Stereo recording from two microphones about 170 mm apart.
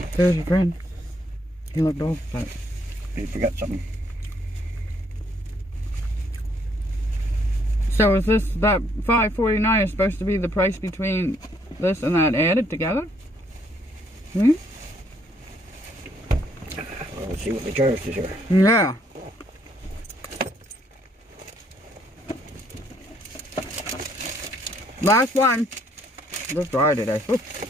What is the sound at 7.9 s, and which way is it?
Speech, 15° left (ahead or behind).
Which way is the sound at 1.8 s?
20° left (ahead or behind).